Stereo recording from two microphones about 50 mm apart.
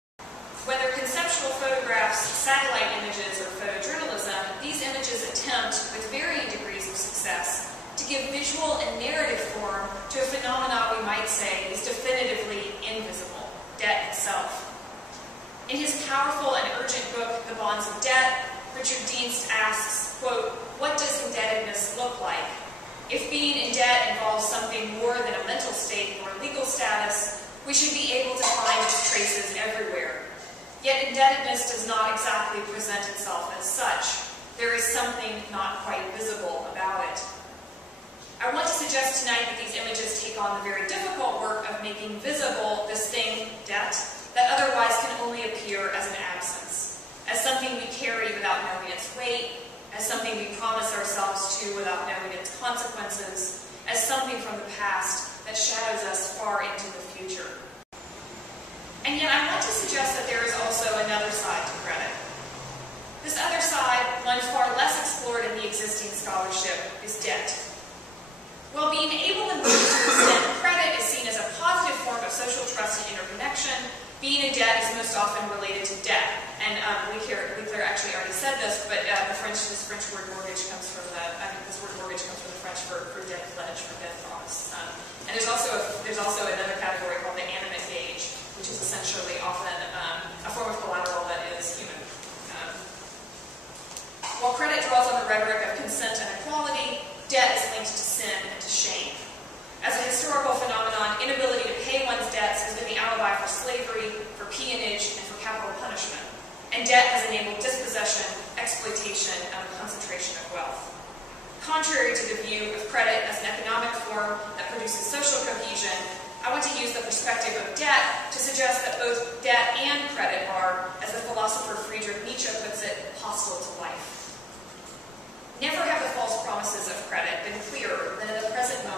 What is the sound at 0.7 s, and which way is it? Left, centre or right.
Speech, centre.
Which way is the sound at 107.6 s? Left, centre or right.
Centre.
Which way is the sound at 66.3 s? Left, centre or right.
Centre.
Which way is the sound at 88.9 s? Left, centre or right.
Centre.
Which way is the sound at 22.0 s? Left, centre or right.
Centre.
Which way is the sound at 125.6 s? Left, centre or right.
Centre.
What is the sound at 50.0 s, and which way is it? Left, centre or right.
A woman's voice, centre.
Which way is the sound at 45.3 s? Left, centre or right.
Centre.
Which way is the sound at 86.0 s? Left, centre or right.
Centre.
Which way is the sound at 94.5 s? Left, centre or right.
Centre.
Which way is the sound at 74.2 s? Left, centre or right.
Centre.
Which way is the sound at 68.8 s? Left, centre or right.
Centre.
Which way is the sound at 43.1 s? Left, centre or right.
Centre.